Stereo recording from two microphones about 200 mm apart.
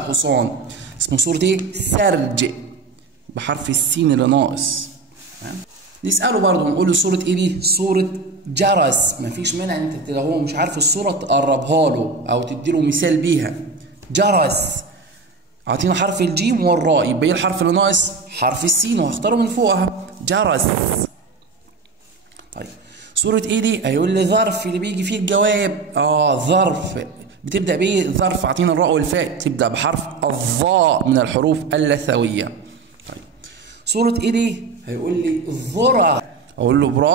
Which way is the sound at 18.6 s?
65° right (ahead or behind).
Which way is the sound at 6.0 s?
70° right (ahead or behind).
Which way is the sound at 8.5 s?
60° right (ahead or behind).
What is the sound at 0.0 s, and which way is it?
A man's voice, 65° right (ahead or behind).